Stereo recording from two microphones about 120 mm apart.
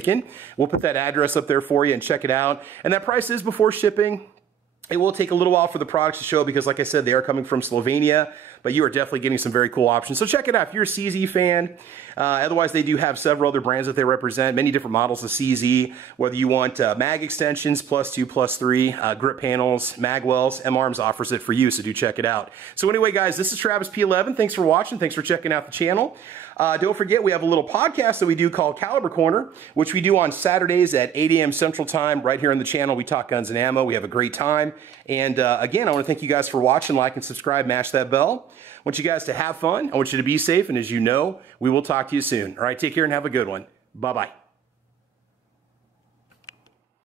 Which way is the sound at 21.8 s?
30° left (ahead or behind).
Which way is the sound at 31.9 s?
30° left (ahead or behind).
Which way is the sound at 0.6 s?
25° left (ahead or behind).